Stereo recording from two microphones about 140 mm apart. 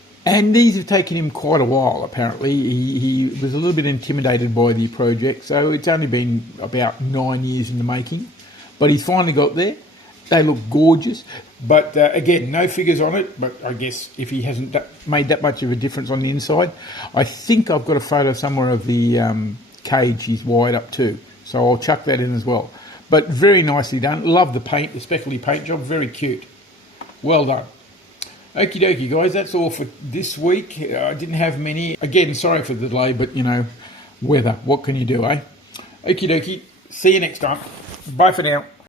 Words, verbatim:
And these have taken him quite a while, apparently. He, he was a little bit intimidated by the project, so it's only been about nine years in the making. But he's finally got there. They look gorgeous. But, uh, again, no figures on it. But I guess if he hasn't made that much of a difference on the inside. I think I've got a photo somewhere of the um, cage he's wired up to. So I'll chuck that in as well. But very nicely done. Love the paint, the speckly paint job. Very cute. Well done. Okie dokie, guys, that's all for this week. Uh, I didn't have many. Again, sorry for the delay, but, you know, weather. What can you do, eh? Okie dokie. See you next time. Bye for now.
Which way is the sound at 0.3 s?
25° left (ahead or behind).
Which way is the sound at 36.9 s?
65° left (ahead or behind).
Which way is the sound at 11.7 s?
60° left (ahead or behind).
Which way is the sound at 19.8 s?
30° left (ahead or behind).